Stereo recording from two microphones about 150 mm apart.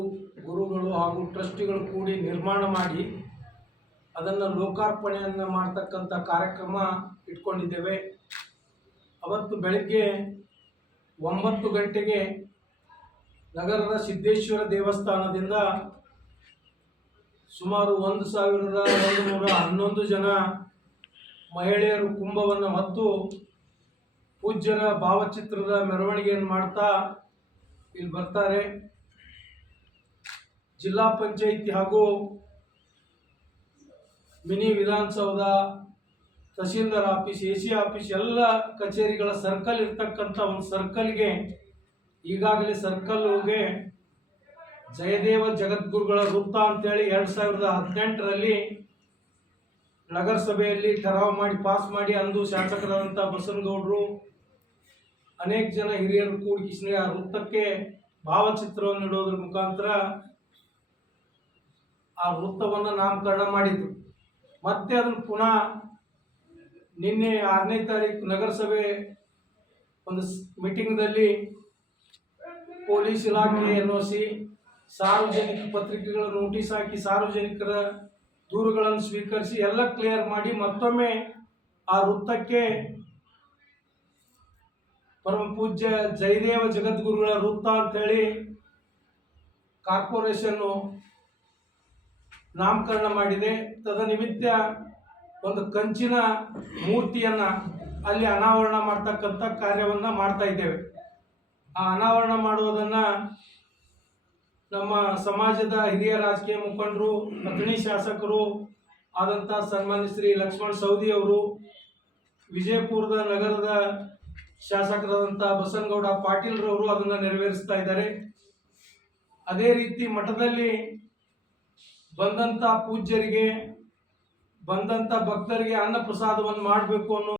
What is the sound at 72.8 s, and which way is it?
A man's voice, 15° right (ahead or behind).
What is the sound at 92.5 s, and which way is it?
A man's voice, 20° right (ahead or behind).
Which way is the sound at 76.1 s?
15° right (ahead or behind).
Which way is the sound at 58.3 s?
15° right (ahead or behind).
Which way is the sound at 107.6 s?
20° right (ahead or behind).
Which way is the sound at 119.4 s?
20° right (ahead or behind).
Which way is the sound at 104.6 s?
20° right (ahead or behind).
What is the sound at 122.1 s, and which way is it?
Speech, 20° right (ahead or behind).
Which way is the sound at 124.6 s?
15° right (ahead or behind).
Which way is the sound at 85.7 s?
15° right (ahead or behind).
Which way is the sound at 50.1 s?
15° right (ahead or behind).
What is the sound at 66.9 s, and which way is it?
A man's voice, 15° right (ahead or behind).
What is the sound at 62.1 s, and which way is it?
A man's voice, 15° right (ahead or behind).